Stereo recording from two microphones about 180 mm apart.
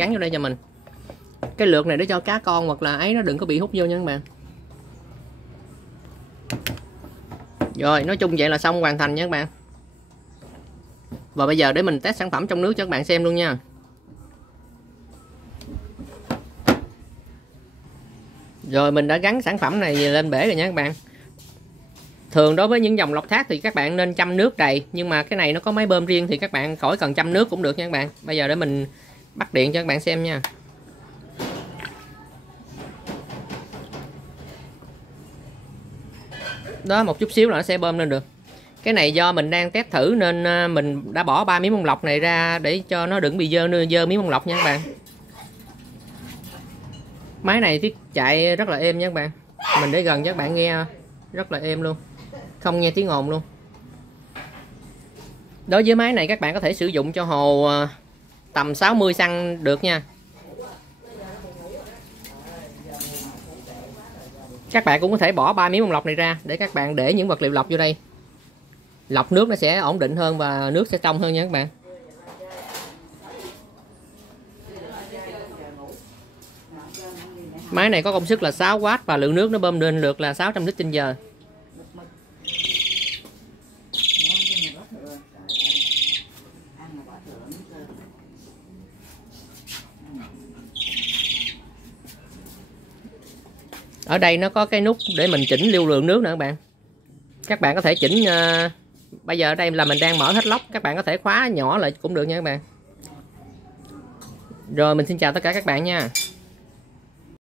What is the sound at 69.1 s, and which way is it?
Speech, 20° right (ahead or behind).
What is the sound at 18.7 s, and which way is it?
Speech, centre (ahead or behind).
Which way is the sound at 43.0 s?
Centre (ahead or behind).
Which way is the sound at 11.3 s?
Centre (ahead or behind).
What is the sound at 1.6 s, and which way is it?
Speech, 10° right (ahead or behind).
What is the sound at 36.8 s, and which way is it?
Speech, centre (ahead or behind).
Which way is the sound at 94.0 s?
5° right (ahead or behind).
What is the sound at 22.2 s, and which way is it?
Speech, 5° right (ahead or behind).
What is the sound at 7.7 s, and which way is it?
Speech, centre (ahead or behind).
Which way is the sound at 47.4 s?
10° right (ahead or behind).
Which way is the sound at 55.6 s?
10° right (ahead or behind).